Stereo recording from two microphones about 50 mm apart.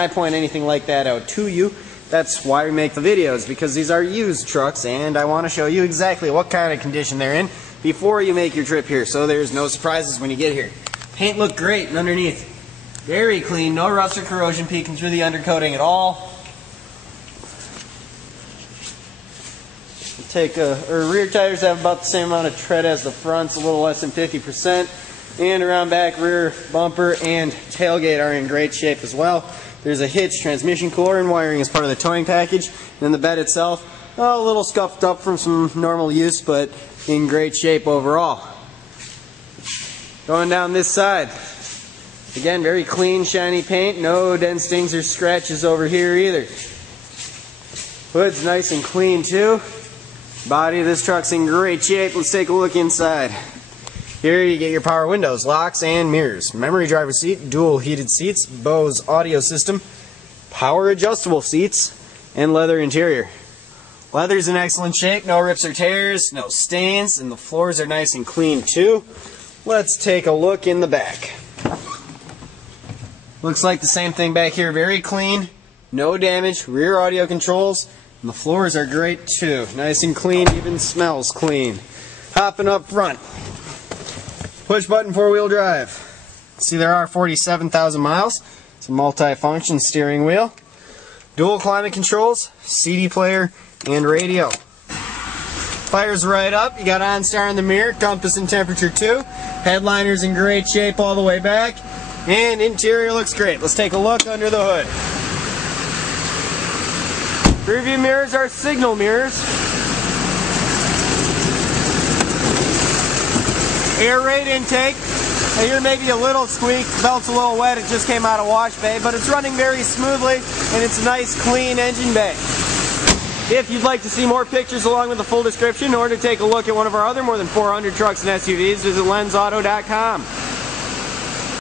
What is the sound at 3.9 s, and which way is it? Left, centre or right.
Speech, centre.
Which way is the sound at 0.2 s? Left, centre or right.
Right.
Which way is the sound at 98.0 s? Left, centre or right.
Centre.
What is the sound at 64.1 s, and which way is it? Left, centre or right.
Speech, centre.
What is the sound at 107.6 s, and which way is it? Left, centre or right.
Speech, centre.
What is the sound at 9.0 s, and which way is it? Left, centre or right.
Speech, centre.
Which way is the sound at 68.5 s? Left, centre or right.
Left.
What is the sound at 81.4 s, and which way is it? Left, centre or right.
Speech, right.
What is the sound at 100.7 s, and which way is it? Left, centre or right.
Speech, right.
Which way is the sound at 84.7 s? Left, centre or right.
Right.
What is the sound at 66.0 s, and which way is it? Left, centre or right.
Speech, centre.